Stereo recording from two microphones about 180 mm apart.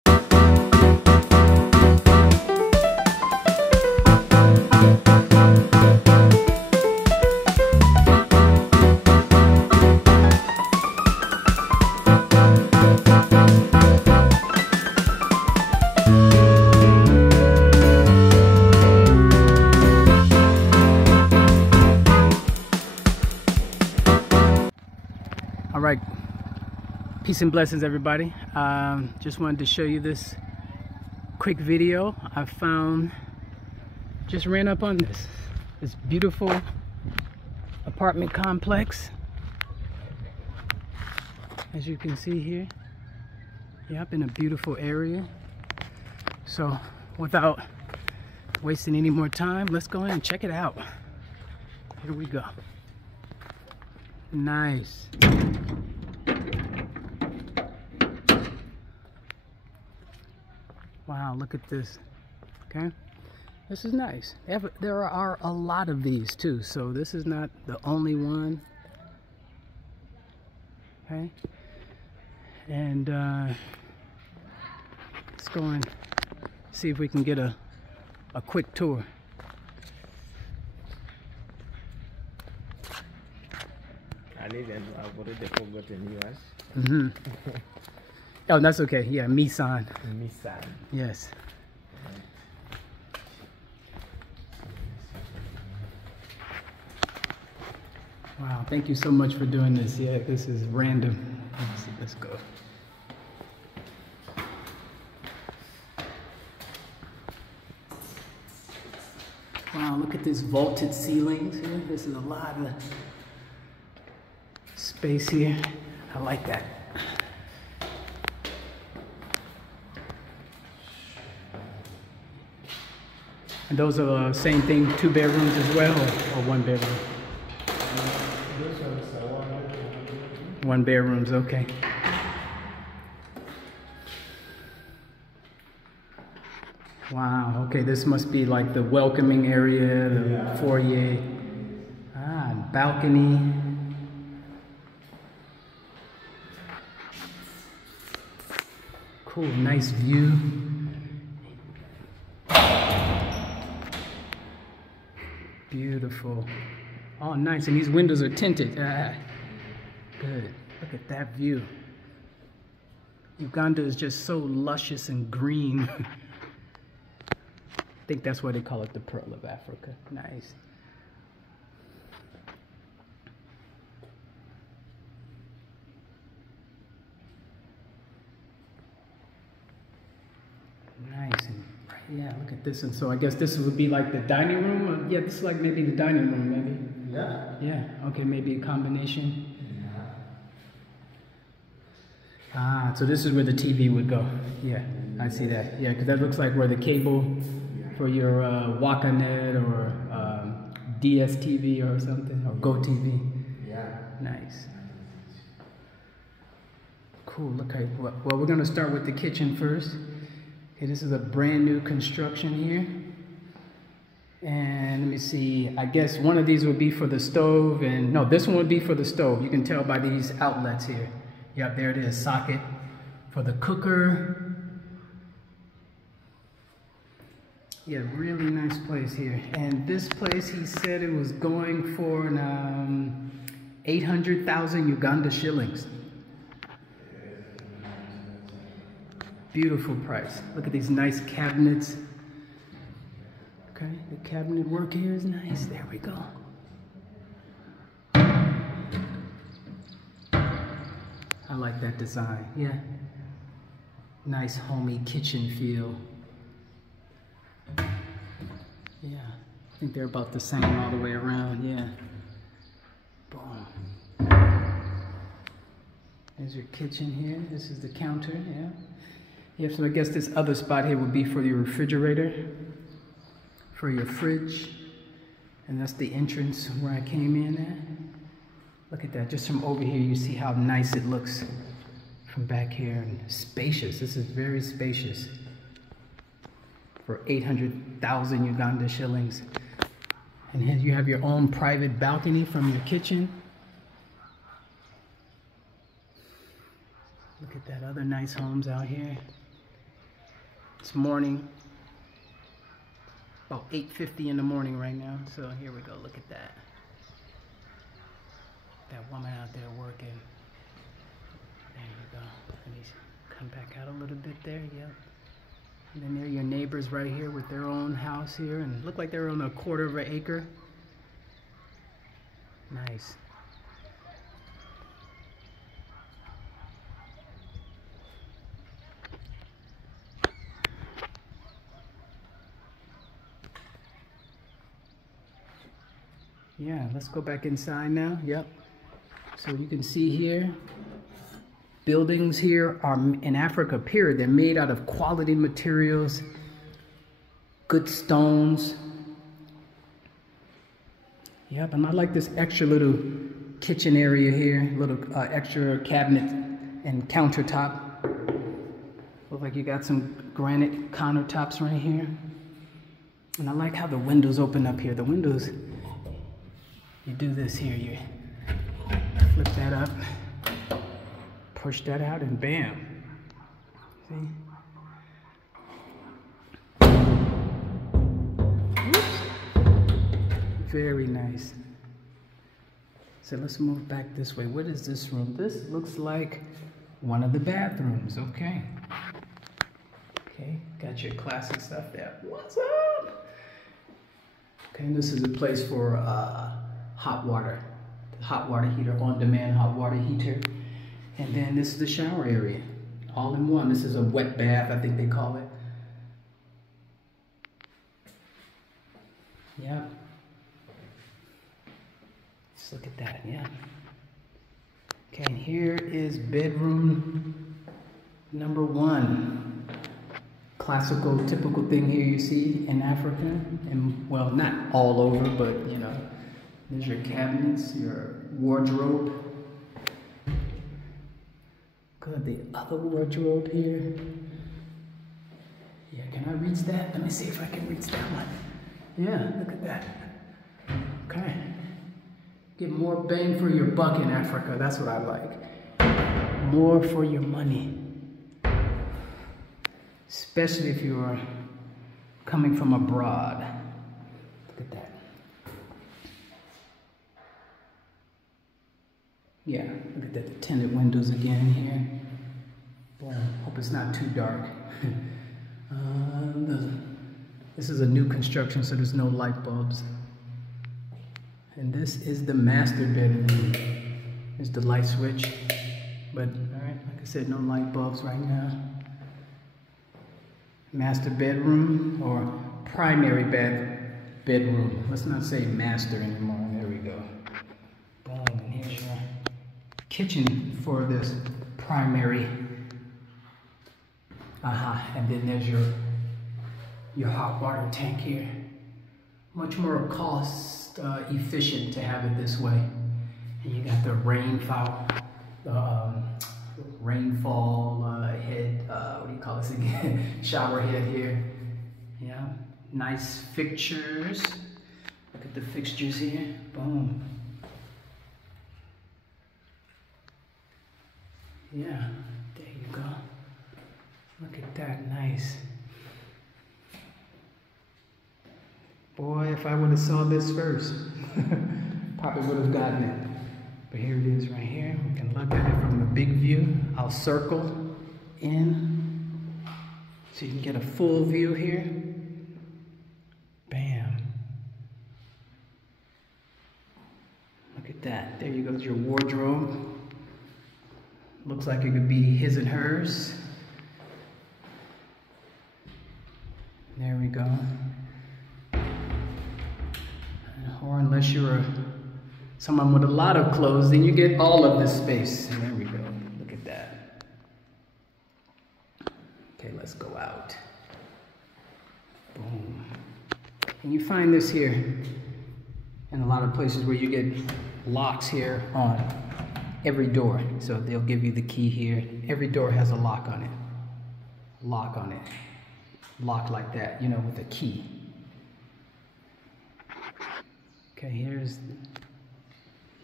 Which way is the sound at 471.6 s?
25° left (ahead or behind).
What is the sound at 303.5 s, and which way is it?
Speech, 10° left (ahead or behind).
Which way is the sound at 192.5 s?
20° left (ahead or behind).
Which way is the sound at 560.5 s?
20° left (ahead or behind).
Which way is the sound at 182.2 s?
25° left (ahead or behind).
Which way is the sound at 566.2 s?
10° left (ahead or behind).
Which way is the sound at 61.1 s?
15° left (ahead or behind).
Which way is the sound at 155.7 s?
15° left (ahead or behind).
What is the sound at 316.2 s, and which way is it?
Speech, 15° left (ahead or behind).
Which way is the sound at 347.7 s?
25° left (ahead or behind).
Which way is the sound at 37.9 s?
10° right (ahead or behind).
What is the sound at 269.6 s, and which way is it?
Speech, 30° left (ahead or behind).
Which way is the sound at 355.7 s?
35° left (ahead or behind).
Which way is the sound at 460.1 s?
25° left (ahead or behind).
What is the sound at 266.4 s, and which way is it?
A man's voice, 20° left (ahead or behind).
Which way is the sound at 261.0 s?
25° left (ahead or behind).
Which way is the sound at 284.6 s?
20° left (ahead or behind).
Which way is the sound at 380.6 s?
20° left (ahead or behind).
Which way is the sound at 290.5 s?
25° left (ahead or behind).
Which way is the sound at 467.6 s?
15° left (ahead or behind).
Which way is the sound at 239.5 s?
15° left (ahead or behind).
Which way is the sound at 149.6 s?
20° left (ahead or behind).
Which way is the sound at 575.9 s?
20° left (ahead or behind).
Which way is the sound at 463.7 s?
20° left (ahead or behind).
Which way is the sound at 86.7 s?
25° left (ahead or behind).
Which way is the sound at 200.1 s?
40° left (ahead or behind).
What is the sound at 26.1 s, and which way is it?
Vehicle, 20° left (ahead or behind).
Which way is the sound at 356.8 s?
20° left (ahead or behind).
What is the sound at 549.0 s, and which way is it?
Speech, 20° left (ahead or behind).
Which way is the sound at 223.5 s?
10° left (ahead or behind).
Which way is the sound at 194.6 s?
20° left (ahead or behind).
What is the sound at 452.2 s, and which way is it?
A man's voice, 10° left (ahead or behind).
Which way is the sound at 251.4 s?
25° left (ahead or behind).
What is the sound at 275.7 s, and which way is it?
A man's voice, 15° left (ahead or behind).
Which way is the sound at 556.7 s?
20° left (ahead or behind).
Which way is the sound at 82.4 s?
Centre (ahead or behind).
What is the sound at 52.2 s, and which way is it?
Speech, 10° left (ahead or behind).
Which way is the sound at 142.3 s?
20° left (ahead or behind).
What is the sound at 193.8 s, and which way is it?
A man's voice, centre (ahead or behind).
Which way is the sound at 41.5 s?
20° left (ahead or behind).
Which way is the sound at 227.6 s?
15° left (ahead or behind).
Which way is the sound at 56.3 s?
55° left (ahead or behind).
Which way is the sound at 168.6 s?
30° left (ahead or behind).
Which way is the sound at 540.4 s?
15° left (ahead or behind).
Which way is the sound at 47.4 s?
10° left (ahead or behind).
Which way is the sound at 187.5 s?
40° left (ahead or behind).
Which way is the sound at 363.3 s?
15° left (ahead or behind).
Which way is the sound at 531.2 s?
10° left (ahead or behind).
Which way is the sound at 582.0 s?
15° left (ahead or behind).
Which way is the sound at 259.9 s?
25° left (ahead or behind).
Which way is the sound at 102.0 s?
25° left (ahead or behind).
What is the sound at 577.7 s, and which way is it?
Speech, 10° left (ahead or behind).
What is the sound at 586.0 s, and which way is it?
Speech, 10° left (ahead or behind).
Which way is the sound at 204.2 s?
15° left (ahead or behind).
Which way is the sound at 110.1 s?
15° left (ahead or behind).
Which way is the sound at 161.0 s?
15° left (ahead or behind).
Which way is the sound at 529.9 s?
10° left (ahead or behind).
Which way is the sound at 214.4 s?
20° left (ahead or behind).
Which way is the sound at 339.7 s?
30° left (ahead or behind).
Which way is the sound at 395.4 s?
15° left (ahead or behind).